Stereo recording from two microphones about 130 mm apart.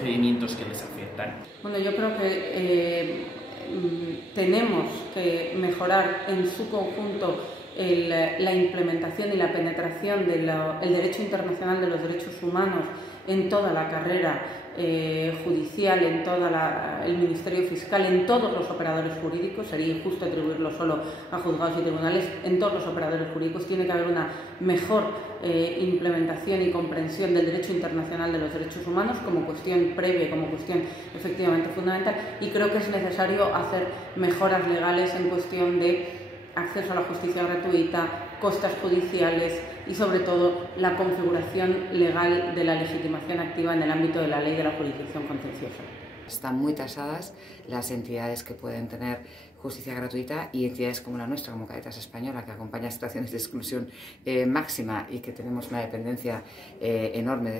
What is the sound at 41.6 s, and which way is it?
A man's voice, 35° left (ahead or behind).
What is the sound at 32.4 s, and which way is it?
A man's voice, 35° left (ahead or behind).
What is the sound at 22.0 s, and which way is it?
A man's voice, 35° left (ahead or behind).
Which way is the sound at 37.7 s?
35° left (ahead or behind).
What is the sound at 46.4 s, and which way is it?
Speech, centre (ahead or behind).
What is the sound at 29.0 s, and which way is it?
A man's voice, 35° left (ahead or behind).